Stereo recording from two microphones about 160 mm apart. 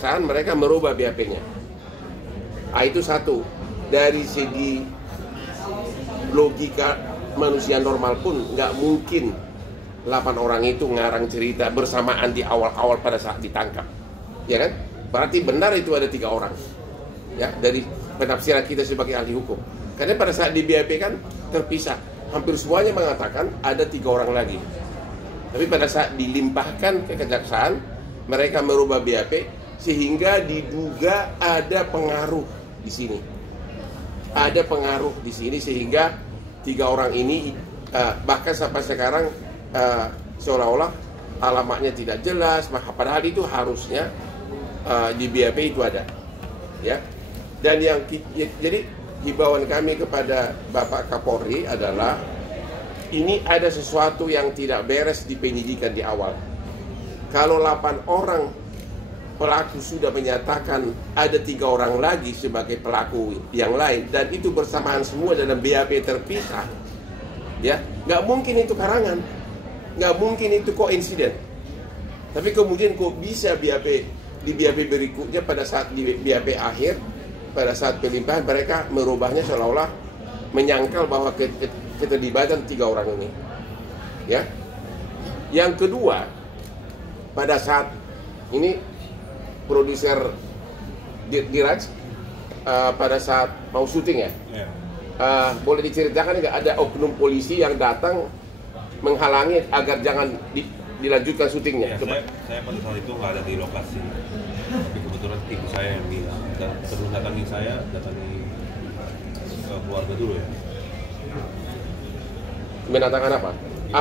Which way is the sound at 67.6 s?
15° right (ahead or behind).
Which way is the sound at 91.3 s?
20° right (ahead or behind).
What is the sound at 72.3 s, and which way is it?
A man's voice, 15° right (ahead or behind).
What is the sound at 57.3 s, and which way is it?
A man's voice, 20° right (ahead or behind).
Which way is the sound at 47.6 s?
15° right (ahead or behind).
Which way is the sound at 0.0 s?
10° right (ahead or behind).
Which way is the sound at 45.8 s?
15° right (ahead or behind).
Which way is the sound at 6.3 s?
20° right (ahead or behind).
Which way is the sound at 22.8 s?
20° right (ahead or behind).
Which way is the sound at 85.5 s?
15° right (ahead or behind).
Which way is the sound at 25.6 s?
15° right (ahead or behind).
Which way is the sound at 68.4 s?
20° right (ahead or behind).